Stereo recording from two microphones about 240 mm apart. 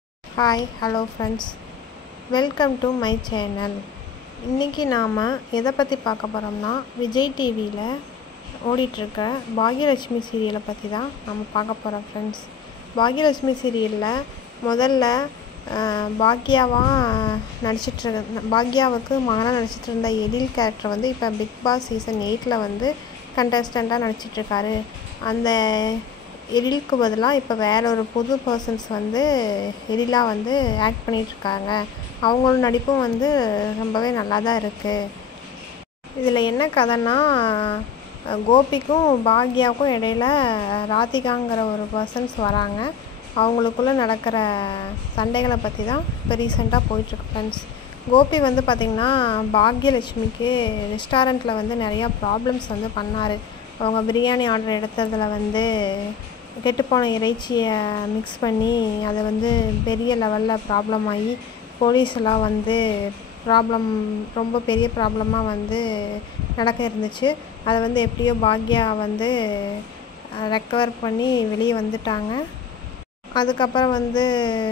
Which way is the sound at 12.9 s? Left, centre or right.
Centre.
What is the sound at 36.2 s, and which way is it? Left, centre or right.
A woman's voice, centre.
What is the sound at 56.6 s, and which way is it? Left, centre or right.
A woman's voice, centre.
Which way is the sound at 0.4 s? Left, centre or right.
Centre.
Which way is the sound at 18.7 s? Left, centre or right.
Centre.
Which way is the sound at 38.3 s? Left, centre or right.
Left.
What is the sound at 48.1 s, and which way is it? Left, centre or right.
Speech, centre.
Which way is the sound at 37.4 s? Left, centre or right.
Left.